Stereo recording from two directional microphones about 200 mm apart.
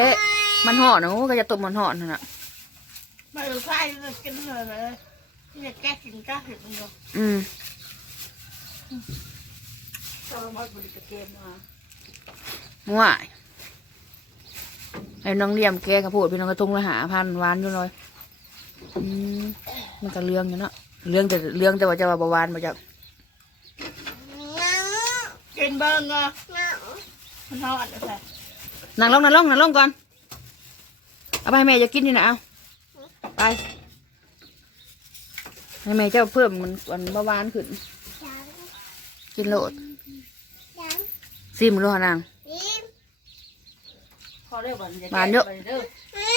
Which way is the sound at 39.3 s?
15° left (ahead or behind).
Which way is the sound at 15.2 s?
5° left (ahead or behind).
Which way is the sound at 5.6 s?
10° left (ahead or behind).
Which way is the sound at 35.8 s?
20° left (ahead or behind).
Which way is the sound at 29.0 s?
20° left (ahead or behind).